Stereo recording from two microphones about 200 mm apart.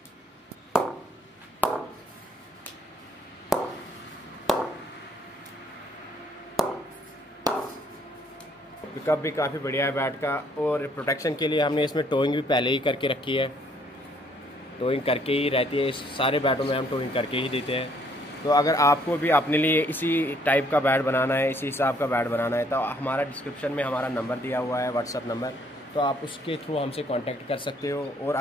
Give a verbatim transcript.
Pickup भी काफ़ी बढ़िया है बैट का, और प्रोटेक्शन के लिए हमने इसमें टोइंग भी पहले ही करके रखी है। टोइंग करके ही रहती है, इस सारे बैटों में हम टोइंग करके ही देते हैं। तो अगर आपको भी अपने लिए इसी टाइप का बैट बनाना है, इसी हिसाब का बैट बनाना है, तो हमारा डिस्क्रिप्शन में हमारा नंबर दिया हुआ है, व्हाट्सअप नंबर, तो आप उसके थ्रू हमसे कांटेक्ट कर सकते हो। और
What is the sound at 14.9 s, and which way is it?
Speech, 30° left (ahead or behind).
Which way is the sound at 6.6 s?
Centre (ahead or behind).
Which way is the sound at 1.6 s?
5° right (ahead or behind).